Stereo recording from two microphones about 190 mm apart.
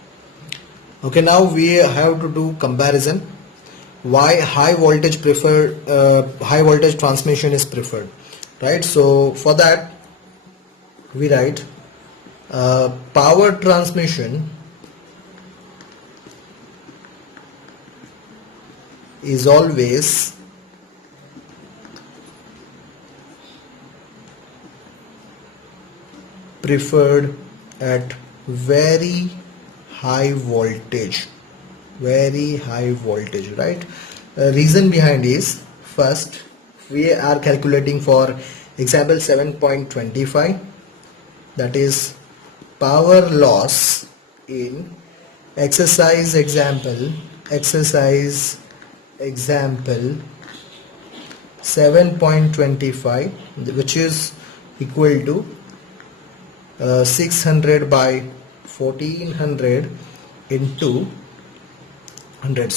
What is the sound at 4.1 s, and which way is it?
Speech, 50° left (ahead or behind).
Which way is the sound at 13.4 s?
60° left (ahead or behind).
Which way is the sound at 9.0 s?
60° left (ahead or behind).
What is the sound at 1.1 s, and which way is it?
Speech, 45° left (ahead or behind).